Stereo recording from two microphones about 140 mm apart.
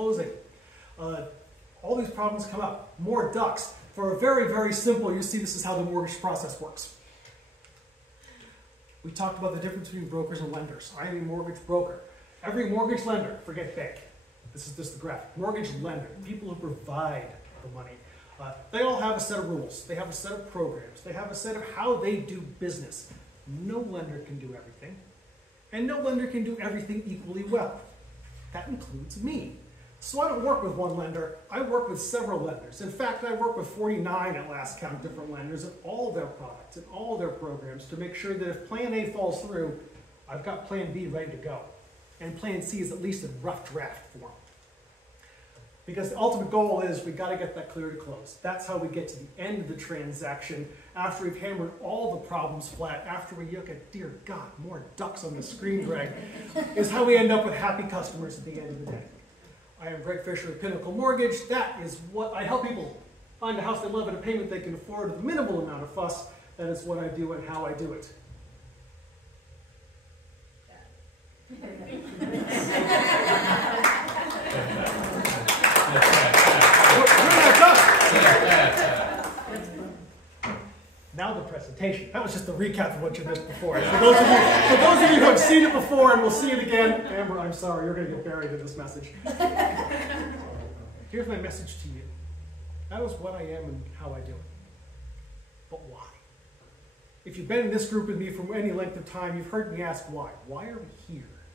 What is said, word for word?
closing. Uh, all these problems come up. More ducks. For a very, very simple, you see this is how the mortgage process works. We talked about the difference between brokers and lenders. I am a mortgage broker. Every mortgage lender, forget bank. This is just the graph. Mortgage lender, people who provide the money. Uh, they all have a set of rules. They have a set of programs. They have a set of how they do business. No lender can do everything. And no lender can do everything equally well. That includes me. So I don't work with one lender. I work with several lenders. In fact, I work with forty-nine at last count different lenders and all their products and all their programs to make sure that if plan A falls through, I've got plan B ready to go. And plan C is at least in rough draft form. Because the ultimate goal is we've got to get that clear to close. That's how we get to the end of the transaction after we've hammered all the problems flat, after we look at, dear God, more ducks on the screen, Greg, is how we end up with happy customers at the end of the day. I am Greg Fisher of Pinnacle Mortgage. That is what I help people find a house they love at a payment they can afford with a minimal amount of fuss. That is what I do and how I do it. Now the presentation. That was just a recap of what you missed before. For those of you, for those of you who have seen it before and will see it again, Amber, I'm sorry, you're going to get buried in this message. Here's my message to you. That is what I am and how I do it. But why? If you've been in this group with me for any length of time, you've heard me ask why. Why are we here?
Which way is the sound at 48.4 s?
15° right (ahead or behind).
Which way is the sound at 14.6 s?
Centre (ahead or behind).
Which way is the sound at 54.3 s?
10° right (ahead or behind).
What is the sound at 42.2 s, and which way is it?
Speech, 5° right (ahead or behind).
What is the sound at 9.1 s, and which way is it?
A man's voice, 30° right (ahead or behind).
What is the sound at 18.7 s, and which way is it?
A man's voice, 5° right (ahead or behind).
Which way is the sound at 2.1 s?
20° right (ahead or behind).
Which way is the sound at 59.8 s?
20° right (ahead or behind).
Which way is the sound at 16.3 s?
Centre (ahead or behind).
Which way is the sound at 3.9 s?
25° right (ahead or behind).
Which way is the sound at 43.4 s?
10° right (ahead or behind).